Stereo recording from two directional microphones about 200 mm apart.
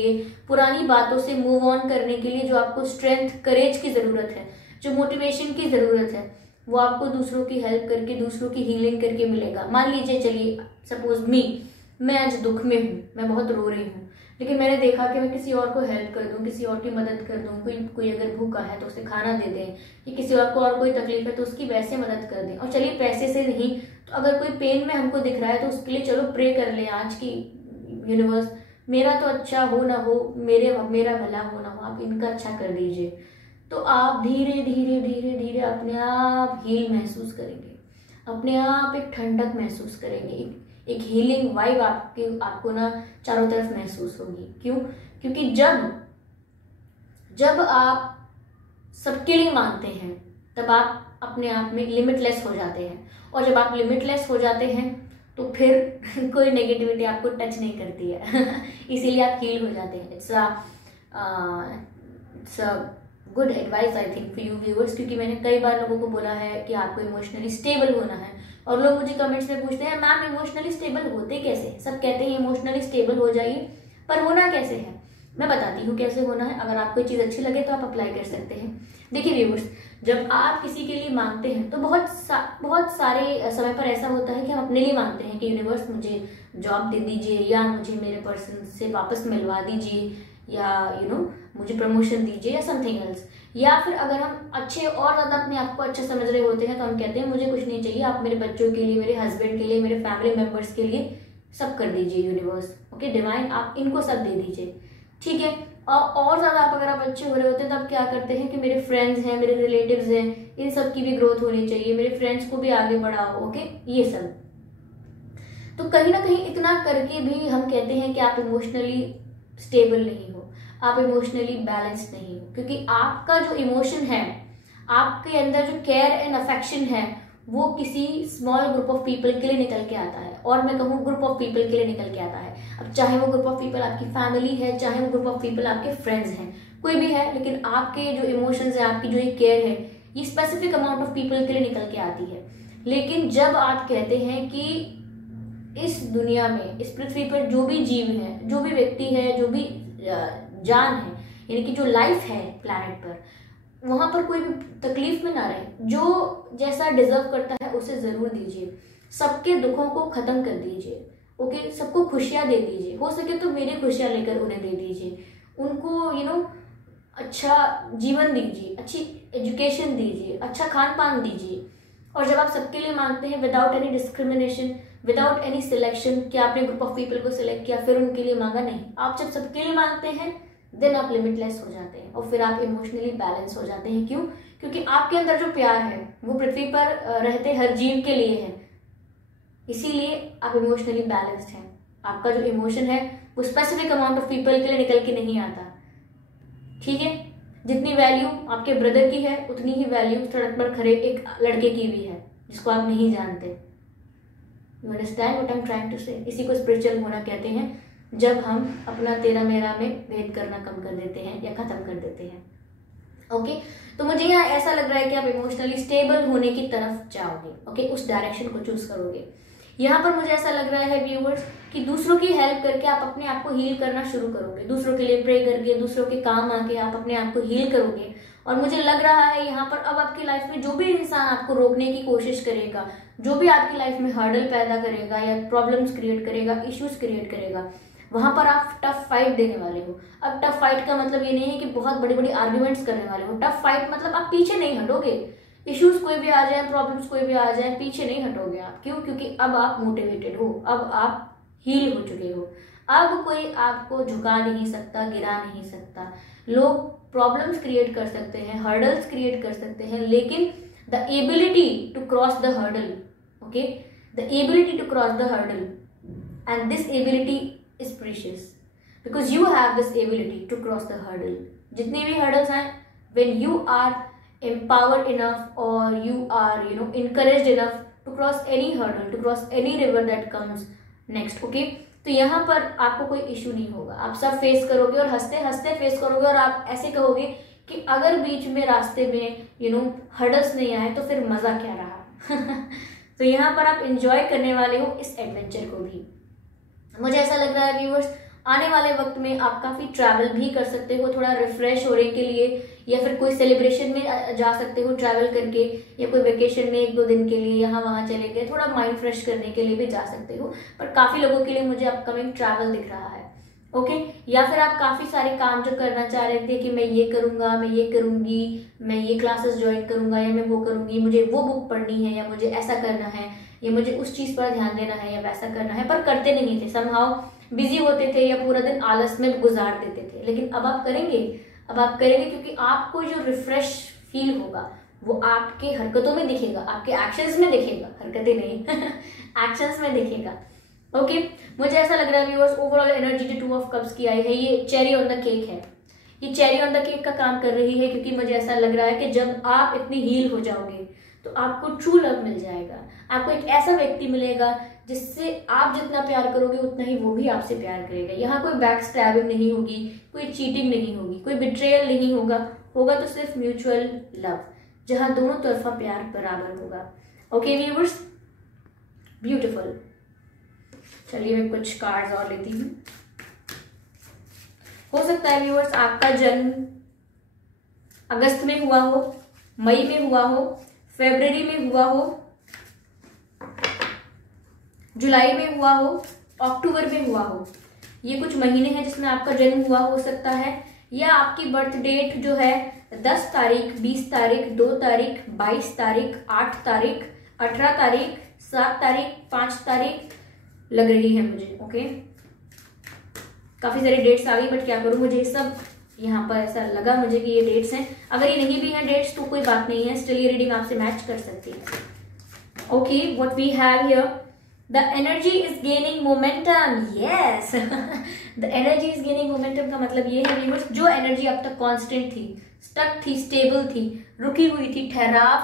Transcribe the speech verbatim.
पुरानी बातों से मूव ऑन करने के लिए जो आपको स्ट्रेंथ, करेज की जरूरत है, जो मोटिवेशन की जरूरत है, वो आपको दूसरों की हेल्प करके, दूसरों की हीलिंग करके मिलेगा। मान लीजिए, चलिए सपोज मी मैं आज दुख में हूँ, मैं बहुत रो रही हूँ, लेकिन मैंने देखा कि मैं किसी और को हेल्प कर दूं, किसी और की मदद कर दूं, कोई कोई अगर भूखा है तो उसे खाना दे दें, या किसी और को और कोई तकलीफ है तो उसकी वैसे मदद कर दें। और चलिए पैसे से नहीं तो अगर कोई पेन में हमको दिख रहा है तो उसके लिए चलो प्रे कर लें आज की यूनिवर्स मेरा तो अच्छा हो ना हो, मेरे मेरा भला हो ना हो, आप इनका अच्छा कर दीजिए। तो आप धीरे धीरे धीरे धीरे अपने आप हील महसूस करेंगे, अपने आप एक ठंडक महसूस करेंगे, एक एक हीलिंग वाइब आपके आपको ना चारों तरफ महसूस होगी। क्यों? क्योंकि जब जब आप सबके लिए मानते हैं तब आप अपने आप में लिमिटलेस हो जाते हैं, और जब आप लिमिटलेस हो जाते हैं तो फिर कोई नेगेटिविटी आपको टच नहीं करती है इसीलिए आप हील हो जाते हैं। It's it's a good advice I think for you viewers, क्योंकि मैंने कई बार लोगों को बोला है कि आपको इमोशनली स्टेबल होना है, और लोग मुझे कमेंट्स में पूछते हैं मैम इमोशनली स्टेबल होते कैसे? सब कहते हैं इमोशनली स्टेबल हो जाइए, पर होना कैसे है? मैं बताती हूँ कैसे होना है। अगर आपको चीज़ अच्छी लगे तो आप अप्लाई कर सकते हैं। देखिए व्यूअर्स, जब आप किसी के लिए मांगते हैं तो बहुत सा, बहुत सारे समय पर ऐसा होता है कि हम अपने लिए मांगते हैं कि यूनिवर्स मुझे जॉब दे दीजिए, या मुझे मेरे पर्सन से वापस मिलवा दीजिए, या यू नो मुझे प्रमोशन दीजिए, या समथिंग एल्स। या फिर अगर हम अच्छे और ज़्यादा अपने आप को अच्छा समझ रहे होते हैं तो हम कहते हैं मुझे कुछ नहीं चाहिए, आप मेरे बच्चों के लिए, मेरे हस्बैंड के लिए, मेरे फैमिली मेम्बर्स के लिए सब कर दीजिए यूनिवर्स, ओके डिवाइन आप इनको सब दे दीजिए, ठीक है। और और ज़्यादा आप अगर आप अच्छे हो रहे होते हैं तब क्या करते हैं कि मेरे फ्रेंड्स हैं, मेरे रिलेटिव्स हैं, इन सब की भी ग्रोथ होनी चाहिए, मेरे फ्रेंड्स को भी आगे बढ़ाओ, ओके ये सब। तो कहीं ना कहीं इतना करके भी हम कहते हैं कि आप इमोशनली स्टेबल नहीं हो, आप इमोशनली बैलेंस्ड नहीं हो, क्योंकि आपका जो इमोशन है, आपके अंदर जो केयर एंड अफेक्शन है, वो किसी स्मॉल ग्रुप ऑफ पीपल के लिए निकल के आता है, और मैं कहूँ ग्रुप ऑफ पीपल के लिए निकल के आता है। अब चाहे वो ग्रुप ऑफ पीपल आपकी फैमिली है, चाहे वो ग्रुप ऑफ पीपल आपके फ्रेंड्स हैं, कोई भी है, लेकिन आपके जो इमोशंस है, आपकी जो एक केयर है, ये स्पेसिफिक अमाउंट ऑफ पीपल के लिए निकल के आती है। लेकिन जब आप कहते हैं कि इस दुनिया में, इस पृथ्वी पर जो भी जीव है, जो भी व्यक्ति है, जो भी जान है, यानी कि जो लाइफ है प्लैनेट पर, वहां पर कोई भी तकलीफ में ना रहे, जो जैसा डिजर्व करता है उसे जरूर दीजिए, सबके दुखों को खत्म कर दीजिए, ओके सबको खुशियां दे दीजिए, हो सके तो मेरी खुशियां लेकर उन्हें दे दीजिए, उनको यू नो अच्छा जीवन दीजिए, अच्छी एजुकेशन दीजिए, अच्छा खान पान दीजिए। और जब आप सबके लिए मांगते हैं without any discrimination, without any selection, कि आपने ग्रुप ऑफ पीपल को सिलेक्ट किया फिर उनके लिए मांगा, नहीं, आप जब सबके लिए मांगते हैं देन आप लिमिटलेस हो जाते हैं, और फिर आप इमोशनली बैलेंस हो जाते हैं। क्यों? क्योंकि आपके अंदर जो प्यार है वो पृथ्वी पर रहते हर जीव के लिए है, इसीलिए आप इमोशनली बैलेंस्ड हैं। आपका जो इमोशन है वो स्पेसिफिक अमाउंट ऑफ पीपल के लिए निकल के नहीं आता, ठीक है। जितनी वैल्यू आपके ब्रदर की है उतनी ही वैल्यू सड़क पर खड़े एक लड़के की भी है जिसको आप नहीं जानते। You understand what I am trying to से? इसी को स्पिरिचुअल होना कहते हैं, जब हम अपना तेरा मेरा में भेद करना कम कर देते हैं या खत्म कर देते हैं। Okay okay? तो मुझे यहाँ ऐसा लग रहा है कि आप इमोशनली स्टेबल होने की तरफ जाओगे, ओके okay? उस डायरेक्शन को चूज करोगे। यहाँ पर मुझे ऐसा लग रहा है व्यूअर्स कि दूसरों की हेल्प करके आप अपने आप को हील करना शुरू करोगे, दूसरों के लिए प्रे करके, दूसरों के काम आके आप अपने आप को हील करोगे। और मुझे लग रहा है यहाँ पर अब आपकी लाइफ में जो भी इंसान आपको रोकने की कोशिश करेगा, जो भी आपकी लाइफ में हर्डल पैदा करेगा या प्रॉब्लम्स क्रिएट करेगा, इश्यूज क्रिएट करेगा, वहां पर आप टफ फाइट देने वाले हो। अब टफ फाइट का मतलब ये नहीं है कि बहुत बड़ी बड़ी आर्ग्यूमेंट्स करने वाले हो। टफ फाइट मतलब आप पीछे नहीं हटोगे, इश्यूज कोई भी आ जाए, प्रॉब्लम्स कोई भी आ जाए, पीछे नहीं हटोगे आप। क्यों? क्योंकि अब आप मोटिवेटेड हो, अब आप हील हो चुके हो, अब कोई आपको झुका नहीं सकता, गिरा नहीं सकता। लोग प्रॉब्लम्स क्रिएट कर सकते हैं, हर्डल्स क्रिएट कर सकते हैं, लेकिन the ability to cross the hurdle, okay, the ability to cross the hurdle and this ability is precious because you have this ability to cross the hurdle. जितने भी hurdles हैं, when you are empowered enough or you are you know encouraged enough to cross any hurdle, to cross any river that comes next, okay? तो यहाँ पर आपको कोई issue नहीं होगा, आप सब फेस करोगे और हंसते हंसते फेस करोगे। और आप ऐसे कहोगे कि अगर बीच में रास्ते में यू नो हर्डल्स नहीं आए तो फिर मजा क्या रहा। तो यहाँ पर आप एंजॉय करने वाले हो इस एडवेंचर को भी। मुझे ऐसा लग रहा है व्यूअर्स आने वाले वक्त में आप काफी ट्रैवल भी कर सकते हो, थोड़ा रिफ्रेश होने के लिए, या फिर कोई सेलिब्रेशन में जा सकते हो ट्रैवल करके, या कोई वेकेशन में एक दो दिन के लिए यहाँ वहाँ चले गए, थोड़ा माइंड फ्रेश करने के लिए भी जा सकते हो। पर काफी लोगों के लिए मुझे अपकमिंग ट्रैवल दिख रहा है, ओके। या फिर आप काफी सारे काम जो करना चाह रहे थे कि मैं ये करूंगा, मैं ये करूंगी, मैं ये क्लासेस ज्वाइन करूंगा, या मैं वो करूंगी, मुझे वो बुक पढ़नी है, या मुझे ऐसा करना है, या मुझे उस चीज पर ध्यान देना है, या वैसा करना है, पर करते नहीं थे, समहाउ बिजी होते थे या पूरा दिन आलस में गुजार देते थे। लेकिन अब आप करेंगे, अब आप करेंगे क्योंकि आपको जो रिफ्रेश फील होगा वो आपके हरकतों में दिखेगा, आपके एक्शंस में दिखेगा, हरकतें नहीं एक्शंस में दिखेगा, ओके। मुझे ऐसा लग रहा है व्यूअर्स ओवरऑल एनर्जी जो टू ऑफ कप्स की आई है ये चेरी ऑन द केक है, ये चेरी ऑन द केक का काम कर रही है, क्योंकि मुझे ऐसा लग रहा है कि जब आप इतनी हील हो जाओगे तो आपको ट्रू लव मिल जाएगा, आपको एक ऐसा व्यक्ति मिलेगा जिससे आप जितना प्यार करोगे उतना ही वो भी आपसे प्यार करेगा। यहाँ कोई बैक स्टैबिंग नहीं होगी, कोई चीटिंग नहीं होगी, कोई बिट्रेयल नहीं होगा, होगा तो सिर्फ म्यूचुअल लव, जहाँ दोनों तरफा प्यार बराबर होगा, ओके व्यूअर्स, ब्यूटीफुल। चलिए मैं कुछ कार्ड्स और लेती हूँ। हो सकता है व्यूअर्स आपका जन्म अगस्त में हुआ हो, मई में हुआ हो, फरवरी में हुआ हो, जुलाई में हुआ हो, अक्टूबर में हुआ हो। ये कुछ महीने हैं जिसमें आपका जन्म हुआ हो सकता है, या आपकी बर्थ डेट जो है दस तारीख, बीस तारीख, दो तारीख, बाईस तारीख, आठ तारीख, अठारह तारीख, सात तारीख, पांच तारीख लग रही है मुझे, ओके। काफी सारी डेट्स आ गई, बट क्या करूं, मुझे सब यहाँ पर ऐसा लगा मुझे कि ये डेट्स हैं। अगर ये नहीं भी हैं डेट्स तो कोई बात नहीं है, स्टिल ये रीडिंग आपसे मैच कर सकती है, okay. What we have here, The energy is gaining momentum. Yes, the energy is gaining momentum का मतलब ये है व्यूअर्स, जो एनर्जी अब तक कांस्टेंट थी, स्टक थी, स्टेबल थी, रुकी हुई थी, ठहराव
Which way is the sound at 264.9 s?
25° left (ahead or behind).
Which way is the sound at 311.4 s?
30° left (ahead or behind).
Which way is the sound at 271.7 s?
30° left (ahead or behind).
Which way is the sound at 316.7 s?
30° left (ahead or behind).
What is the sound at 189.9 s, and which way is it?
A woman's voice, 30° left (ahead or behind).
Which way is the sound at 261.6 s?
30° left (ahead or behind).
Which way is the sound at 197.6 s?
30° left (ahead or behind).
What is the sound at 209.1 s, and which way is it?
A woman's voice, 30° left (ahead or behind).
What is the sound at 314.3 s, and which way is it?
A woman's voice, 30° left (ahead or behind).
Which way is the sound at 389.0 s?
30° left (ahead or behind).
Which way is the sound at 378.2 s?
30° left (ahead or behind).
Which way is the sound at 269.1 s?
30° left (ahead or behind).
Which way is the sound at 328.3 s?
30° left (ahead or behind).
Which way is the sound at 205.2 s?
30° left (ahead or behind).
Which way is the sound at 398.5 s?
30° left (ahead or behind).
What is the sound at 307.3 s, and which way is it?
A woman's voice, 30° left (ahead or behind).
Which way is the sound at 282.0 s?
30° left (ahead or behind).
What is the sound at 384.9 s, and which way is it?
A woman's voice, 30° left (ahead or behind).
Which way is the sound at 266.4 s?
30° left (ahead or behind).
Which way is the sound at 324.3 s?
30° left (ahead or behind).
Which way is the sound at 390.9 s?
30° left (ahead or behind).